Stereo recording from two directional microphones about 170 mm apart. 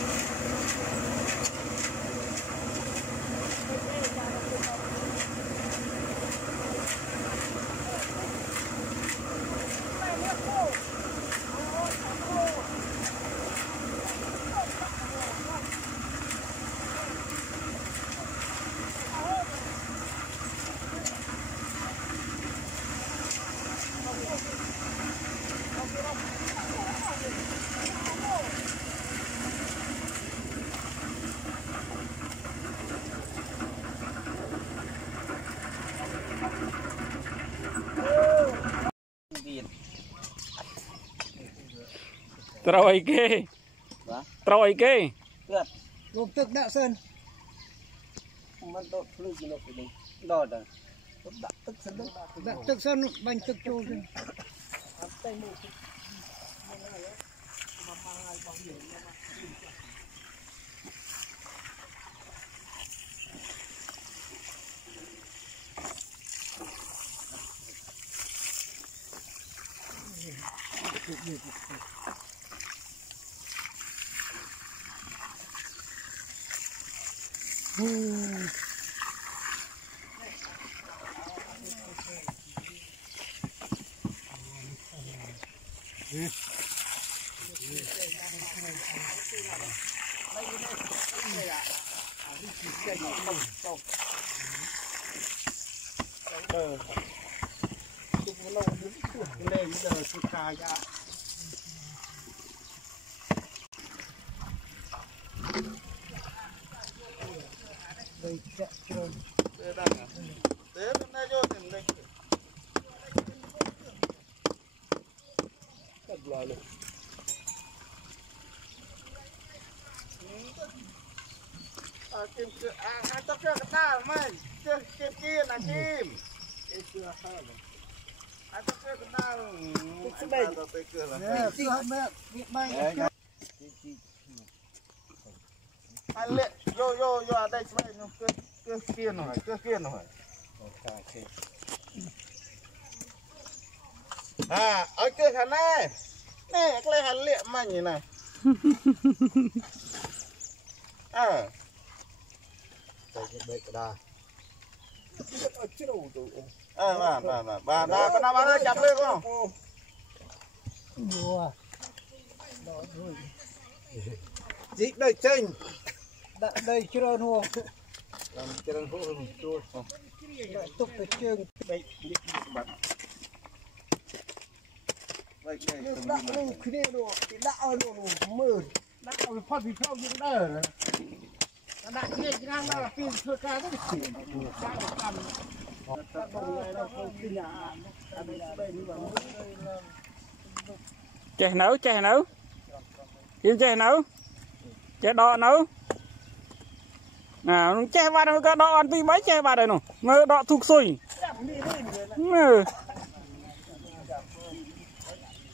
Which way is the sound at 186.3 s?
5° left (ahead or behind).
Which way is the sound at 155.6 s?
65° right (ahead or behind).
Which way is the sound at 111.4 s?
20° right (ahead or behind).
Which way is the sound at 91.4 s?
30° left (ahead or behind).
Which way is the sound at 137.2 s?
10° left (ahead or behind).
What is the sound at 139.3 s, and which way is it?
Speech, 5° left (ahead or behind).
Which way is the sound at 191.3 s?
20° right (ahead or behind).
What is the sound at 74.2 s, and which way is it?
Splash, 10° right (ahead or behind).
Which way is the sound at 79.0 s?
10° right (ahead or behind).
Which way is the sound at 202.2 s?
15° right (ahead or behind).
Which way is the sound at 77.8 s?
20° right (ahead or behind).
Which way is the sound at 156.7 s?
10° right (ahead or behind).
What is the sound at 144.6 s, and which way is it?
A child's voice, 10° right (ahead or behind).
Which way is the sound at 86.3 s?
35° left (ahead or behind).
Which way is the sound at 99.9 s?
35° left (ahead or behind).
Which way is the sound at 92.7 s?
20° left (ahead or behind).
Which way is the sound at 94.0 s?
5° left (ahead or behind).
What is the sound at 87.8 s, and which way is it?
Splash, 25° left (ahead or behind).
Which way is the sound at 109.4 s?
55° right (ahead or behind).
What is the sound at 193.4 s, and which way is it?
Speech, 20° right (ahead or behind).